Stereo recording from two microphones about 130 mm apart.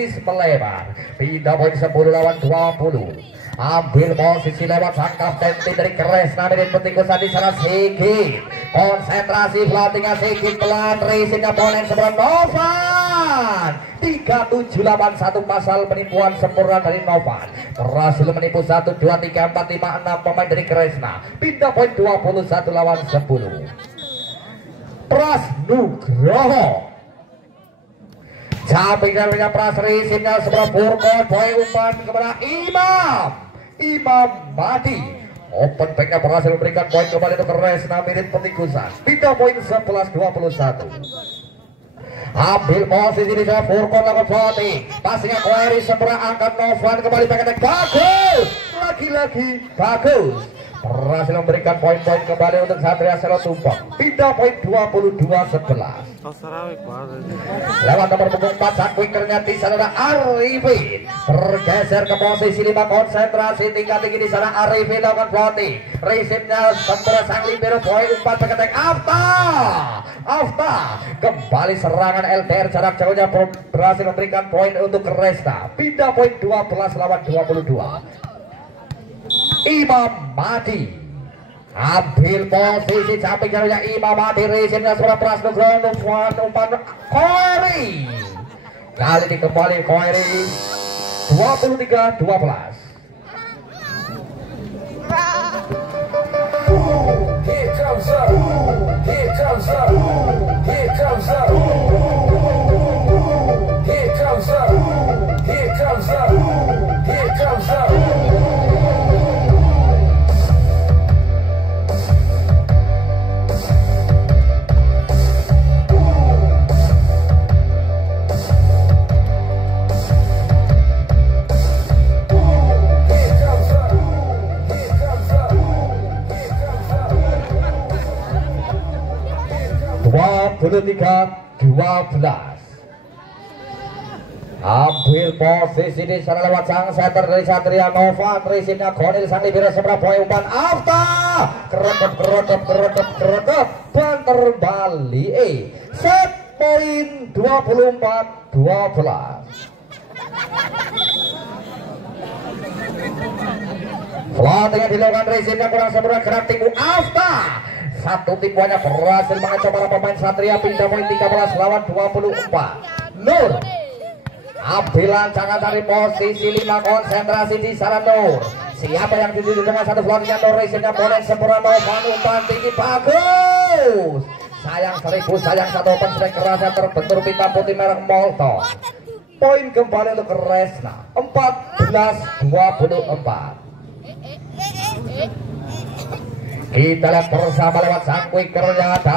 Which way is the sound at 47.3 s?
40° right (ahead or behind).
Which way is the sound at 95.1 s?
35° right (ahead or behind).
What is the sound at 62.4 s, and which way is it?
A man's voice, 40° right (ahead or behind).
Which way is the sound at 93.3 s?
45° right (ahead or behind).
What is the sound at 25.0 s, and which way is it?
A man's voice, 40° right (ahead or behind).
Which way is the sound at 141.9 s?
35° right (ahead or behind).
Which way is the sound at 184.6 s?
55° right (ahead or behind).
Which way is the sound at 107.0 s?
40° right (ahead or behind).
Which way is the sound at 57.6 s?
45° right (ahead or behind).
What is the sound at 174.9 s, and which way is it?
Speech, 25° right (ahead or behind).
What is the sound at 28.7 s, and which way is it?
A man's voice, 40° right (ahead or behind).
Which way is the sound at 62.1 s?
55° right (ahead or behind).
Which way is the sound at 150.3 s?
55° right (ahead or behind).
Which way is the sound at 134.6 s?
40° right (ahead or behind).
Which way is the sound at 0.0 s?
40° right (ahead or behind).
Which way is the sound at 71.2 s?
40° right (ahead or behind).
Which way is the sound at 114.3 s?
40° right (ahead or behind).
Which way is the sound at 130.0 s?
40° right (ahead or behind).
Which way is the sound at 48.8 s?
40° right (ahead or behind).